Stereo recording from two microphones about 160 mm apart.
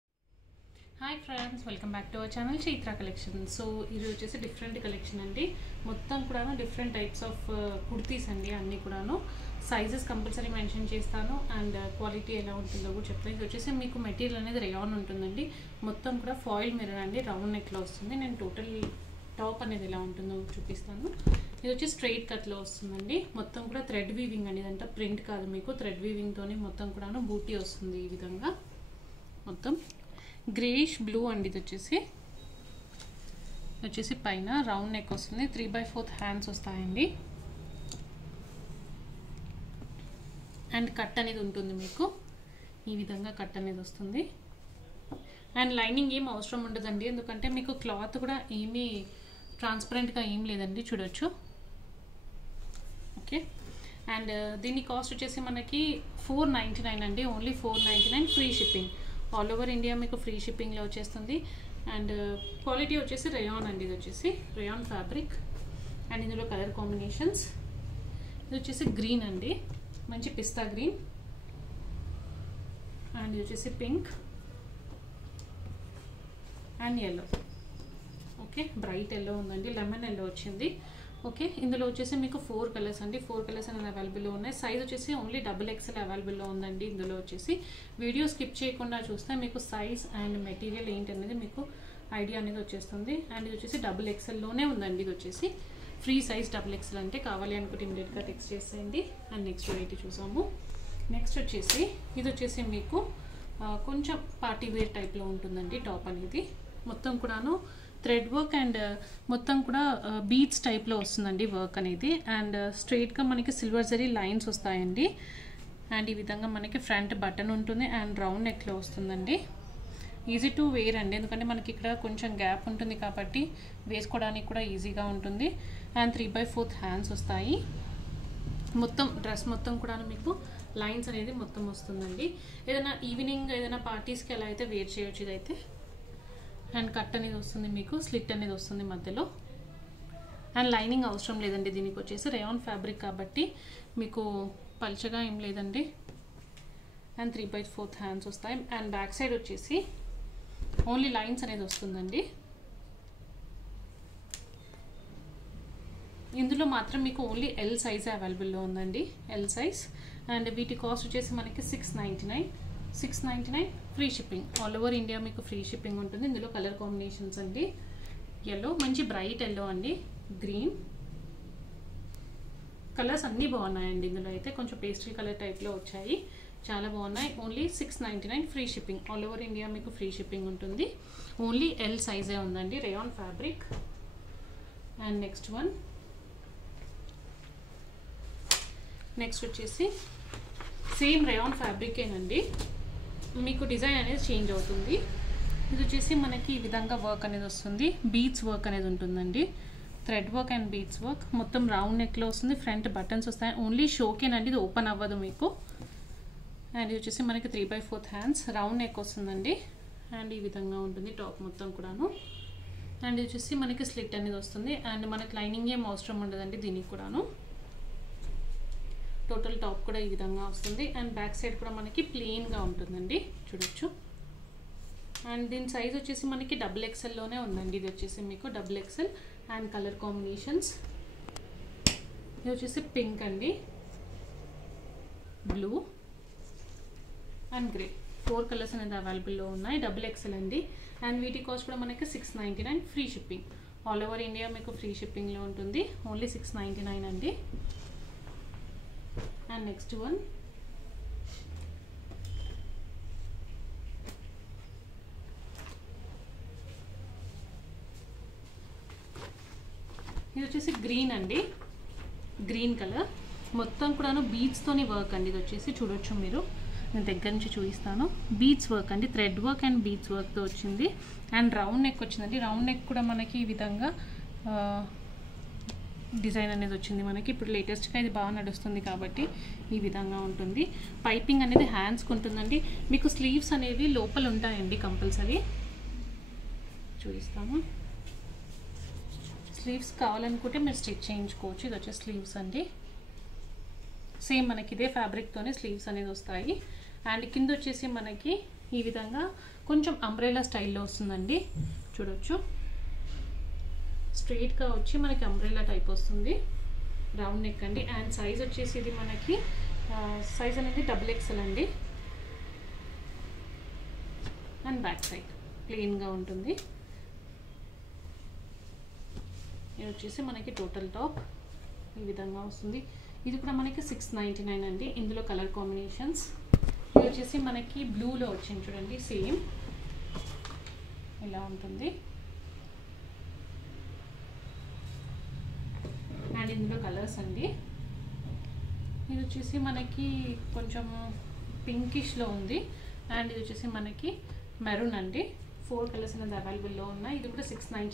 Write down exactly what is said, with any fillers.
Hi friends, welcome back to our channel Chaitra collection. So ఇది వచ్చేసి different collection అండి. మొత్తం కూడా డిఫరెంట్ టైప్స్ ఆఫ్ కుర్తీస్ అండి. అన్నీ కూడాను సైజెస్ కంపల్సరీ మెన్షన్ చేస్తాను అండ్ క్వాలిటీ ఎలా ఉంటుందో కూడా చెప్తాను. ఇది వచ్చేసి మీకు మెటీరియల్ అనేది రేయాన్ ఉంటుందండి. మొత్తం కూడా ఫాయిల్ మిర్రర్ అండి, రౌండ్ నెక్లో వస్తుంది. నేను టోటల్ టాప్ అనేది ఎలా ఉంటుందో చూపిస్తాను. ఇది వచ్చి స్ట్రైట్ కట్లో వస్తుందండి. మొత్తం కూడా థ్రెడ్ వీవింగ్ అండి. ఇదంతా ప్రింట్ కాదు, మీకు థ్రెడ్ వీవింగ్తోనే మొత్తం కూడాను బూటీ వస్తుంది. ఈ విధంగా మొత్తం గ్రేష్ బ్లూ అండి. ఇది వచ్చేసి వచ్చేసి పైన రౌండ్ నెక్ వస్తుంది. త్రీ బై ఫోర్త్ హ్యాండ్స్ వస్తాయండి అండ్ కట్ అనేది ఉంటుంది. మీకు ఈ విధంగా కట్ అనేది వస్తుంది అండ్ లైనింగ్ ఏం అవసరం ఉండదండి, ఎందుకంటే మీకు క్లాత్ కూడా ఏమీ ట్రాన్స్పరెంట్గా ఏం లేదండి, చూడొచ్చు. ఓకే, అండ్ దీని కాస్ట్ వచ్చేసి మనకి ఫోర్ నైంటీ నైన్ అండి. Only four ninety nine free shipping. All over India మీకు ఫ్రీ షిప్పింగ్లో వచ్చేస్తుంది. అండ్ క్వాలిటీ వచ్చేసి రేయాన్ అండి. ఇది వచ్చేసి రేయాన్ ఫ్యాబ్రిక్ అండ్ ఇందులో కలర్ కాంబినేషన్స్. ఇది వచ్చేసి గ్రీన్ అండి, మంచి పిస్తా గ్రీన్. అండ్ ఇది వచ్చేసి pink and yellow. Okay, bright yellow ఉందండి, లెమన్ ఎల్లో వచ్చింది. ఓకే, ఇందులో వచ్చేసి మీకు ఫోర్ కలర్స్ అండి. ఫోర్ కలర్స్ అనేది అవైలబుల్లో ఉన్నాయి. సైజ్ వచ్చేసి ఓన్లీ డబుల్ ఎక్స్ఎల్ అవైలబుల్లో ఉందండి. ఇందులో వచ్చేసి వీడియో స్కిప్ చేయకుండా చూస్తే మీకు సైజ్ అండ్ మెటీరియల్ ఏంటి అనేది మీకు ఐడియా అనేది వచ్చేస్తుంది. అండ్ ఇది వచ్చేసి డబుల్ ఎక్స్ఎల్లోనే ఉందండి. ఇది వచ్చేసి ఫ్రీ సైజ్ డబుల్ ఎక్స్ఎల్ అంటే కావాలి అనుకుంటే ఇమీడియట్గా టెక్స్ట్ చేసేయండి. అండ్ నెక్స్ట్ వెరైటీ చూసాము. నెక్స్ట్ వచ్చేసి ఇది వచ్చేసి మీకు కొంచెం పార్టీ వేర్ టైప్లో ఉంటుందండి. టాప్ అనేది మొత్తం కూడాను థ్రెడ్ వర్క్ అండ్ మొత్తం కూడా బీడ్స్ టైప్లో వస్తుందండి వర్క్ అనేది. అండ్ స్ట్రైట్గా మనకి సిల్వర్ జరీ లైన్స్ వస్తాయండి. అండ్ ఈ విధంగా మనకి ఫ్రంట్ బటన్ ఉంటుంది అండ్ రౌండ్ నెక్లో వస్తుందండి. ఈజీ టు వేర్ అండి, ఎందుకంటే మనకి ఇక్కడ కొంచెం గ్యాప్ ఉంటుంది కాబట్టి వేసుకోవడానికి కూడా ఈజీగా ఉంటుంది. And three by fourth hands వస్తాయి. మొత్తం డ్రెస్ మొత్తం కూడా మీకు లైన్స్ అనేది మొత్తం వస్తుందండి. ఏదైనా ఈవినింగ్ ఏదైనా పార్టీస్కి ఎలా అయితే వేర్ చేయొచ్చు ఇదైతే. అండ్ కట్ అనేది వస్తుంది, మీకు స్లిట్ అనేది వస్తుంది మధ్యలో. అండ్ లైనింగ్ అవసరం లేదండి. దీనికి వచ్చేసి రేయాన్ ఫ్యాబ్రిక్ కాబట్టి మీకు పల్చగా ఏం లేదండి. And three by fourth hands వస్తాయి. అండ్ బ్యాక్ సైడ్ వచ్చేసి ఓన్లీ లైన్స్ అనేది వస్తుందండి. ఇందులో మాత్రం మీకు ఓన్లీ ఎల్ సైజ్ అవైలబుల్లో ఉందండి, ఎల్ సైజ్. అండ్ వీటి కాస్ట్ వచ్చేసి మనకి six ninety nine six ninety nine free shipping. All over India మీకు ఫ్రీ షిప్పింగ్ ఉంటుంది. ఇందులో కలర్ కాంబినేషన్స్ అండి. ఎల్లో, మంచి బ్రైట్ ఎల్లో అండి, గ్రీన్. కలర్స్ అన్నీ బాగున్నాయండి. ఇందులో అయితే కొంచెం పేస్ట్రీ కలర్ టైప్లో వచ్చాయి, చాలా బాగున్నాయి. Only six ninety nine free shipping. All over India మీకు ఫ్రీ షిప్పింగ్ ఉంటుంది. ఓన్లీ ఎల్ సైజే ఉందండి, rayon fabric. And next one next వచ్చేసి సేమ్ రేయాన్ ఫ్యాబ్రికేనండి, మీకు డిజైన్ అనేది చేంజ్ అవుతుంది. ఇది వచ్చేసి మనకి ఈ విధంగా వర్క్ అనేది వస్తుంది, బీడ్స్ వర్క్ అనేది ఉంటుందండి, thread work and beads work. మొత్తం రౌండ్ నెక్లో వస్తుంది, ఫ్రంట్ బటన్స్ వస్తాయి, ఓన్లీ షోకేనండి, ఇది ఓపెన్ అవ్వదు మీకు. అండ్ ఇది వచ్చేసి మనకి three by fourth hands, round neck వస్తుందండి. అండ్ ఈ విధంగా ఉంటుంది టాప్ మొత్తం కూడాను. అండ్ ఇది వచ్చేసి మనకి స్లిట్ అనేది వస్తుంది. అండ్ మనకి లైనింగ్ ఏం అవసరం ఉండదండి దీనికి కూడాను. టోటల్ టాప్ కూడా ఈ విధంగా వస్తుంది. అండ్ బ్యాక్ సైడ్ కూడా మనకి ప్లెయిన్గా ఉంటుందండి, చూడొచ్చు. అండ్ దీని సైజ్ వచ్చేసి మనకి డబుల్ ఎక్సెల్లోనే ఉందండి. ఇది వచ్చేసి మీకు double XL. And colour combinations ఇది వచ్చేసి పింక్ అండి, blue and grey, four colours అనేది అవైలబుల్లో ఉన్నాయి. డబుల్ ఎక్సెల్ అండి. అండ్ వీటి కాస్ట్ కూడా మనకి six ninety nine free shipping. All over India మీకు ఫ్రీ షిప్పింగ్లో ఉంటుంది. ఓన్లీ సిక్స్ నైంటీ నైన్ అండి. అండ్ నెక్స్ట్ వన్ ఇది వచ్చేసి గ్రీన్ అండి, గ్రీన్ కలర్. మొత్తం కూడాను బీడ్స్తోని వర్క్ అండి. ఇది వచ్చేసి చూడొచ్చు మీరు, నేను దగ్గర నుంచి చూపిస్తాను. బీడ్స్ వర్క్ అండి, థ్రెడ్ వర్క్ అండ్ బీడ్స్ వర్క్తో వచ్చింది. అండ్ రౌండ్ నెక్ వచ్చిందండి. రౌండ్ నెక్ కూడా మనకి ఈ విధంగా డిజైన్ అనేది వచ్చింది మనకి. ఇప్పుడు లేటెస్ట్గా ఇది బాగా నడుస్తుంది కాబట్టి ఈ విధంగా ఉంటుంది. పైపింగ్ అనేది హ్యాండ్స్కి ఉంటుందండి. మీకు స్లీవ్స్ అనేవి లోపల ఉంటాయండి కంపల్సరీ, చూపిస్తాను. స్లీవ్స్ కావాలనుకుంటే మీరు స్టిచ్ చేయించుకోవచ్చు. ఇది వచ్చే స్లీవ్స్ అండి. సేమ్ మనకి ఇదే ఫ్యాబ్రిక్తోనే స్లీవ్స్ అనేది వస్తాయి. అండ్ కింద వచ్చేసి మనకి ఈ విధంగా కొంచెం అంబ్రెలా స్టైల్లో వస్తుందండి, చూడొచ్చు. స్ట్రైట్గా వచ్చి మనకి అంబ్రెలా టైప్ వస్తుంది, రౌండ్ నెక్ అండి. అండ్ సైజ్ వచ్చేసి ఇది మనకి సైజ్ అనేది డబుల్ ఎక్సెల్ అండి. అండ్ బ్యాక్ సైడ్ ప్లెయిన్గా ఉంటుంది. ఇది వచ్చేసి మనకి టోటల్ టాప్ ఈ విధంగా వస్తుంది. ఇది కూడా మనకి సిక్స్ నైంటీ నైన్ అండి. ఇందులో కలర్ కాంబినేషన్స్ ఇది వచ్చేసి మనకి బ్లూలో వచ్చింది చూడండి, సేమ్ ఇలా ఉంటుంది. అండ్ ఇందులో కలర్స్ అండి. ఇది వచ్చేసి మనకి కొంచెం పింకిష్లో ఉంది. అండ్ ఇది వచ్చేసి మనకి మెరూన్ అండి. ఫోర్ కలర్స్ అనేది అవైలబుల్లో ఉన్నాయి. ఇది కూడా సిక్స్ నైంటీ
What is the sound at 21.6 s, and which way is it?
A woman's voice, 5° right (ahead or behind).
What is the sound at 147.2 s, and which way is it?
A woman's voice, centre (ahead or behind).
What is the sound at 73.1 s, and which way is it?
A woman's voice, 15° left (ahead or behind).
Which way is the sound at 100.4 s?
15° left (ahead or behind).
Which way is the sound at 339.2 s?
5° left (ahead or behind).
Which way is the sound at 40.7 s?
Centre (ahead or behind).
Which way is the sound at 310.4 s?
5° right (ahead or behind).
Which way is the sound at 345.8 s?
15° left (ahead or behind).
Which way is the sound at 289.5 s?
5° left (ahead or behind).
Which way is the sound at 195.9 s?
10° left (ahead or behind).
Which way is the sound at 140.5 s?
Centre (ahead or behind).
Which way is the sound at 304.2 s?
Centre (ahead or behind).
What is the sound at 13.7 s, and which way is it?
A woman's voice, centre (ahead or behind).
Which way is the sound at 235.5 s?
5° left (ahead or behind).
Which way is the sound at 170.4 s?
15° left (ahead or behind).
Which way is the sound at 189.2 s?
Centre (ahead or behind).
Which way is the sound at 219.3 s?
Centre (ahead or behind).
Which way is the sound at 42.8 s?
10° right (ahead or behind).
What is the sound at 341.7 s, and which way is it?
A woman's voice, 10° left (ahead or behind).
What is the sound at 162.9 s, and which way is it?
A woman's voice, 20° left (ahead or behind).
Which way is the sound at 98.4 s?
10° right (ahead or behind).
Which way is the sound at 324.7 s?
15° left (ahead or behind).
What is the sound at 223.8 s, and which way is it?
A woman's voice, centre (ahead or behind).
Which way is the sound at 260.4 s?
5° left (ahead or behind).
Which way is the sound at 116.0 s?
Centre (ahead or behind).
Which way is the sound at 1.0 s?
Centre (ahead or behind).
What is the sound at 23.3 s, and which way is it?
A woman's voice, 5° right (ahead or behind).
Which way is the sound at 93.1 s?
10° left (ahead or behind).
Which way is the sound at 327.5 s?
5° left (ahead or behind).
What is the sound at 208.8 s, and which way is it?
A woman's voice, 10° left (ahead or behind).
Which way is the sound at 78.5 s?
15° left (ahead or behind).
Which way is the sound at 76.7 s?
10° left (ahead or behind).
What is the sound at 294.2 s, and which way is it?
A woman's voice, 5° left (ahead or behind).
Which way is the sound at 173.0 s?
15° left (ahead or behind).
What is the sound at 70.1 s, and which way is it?
A woman's voice, 30° left (ahead or behind).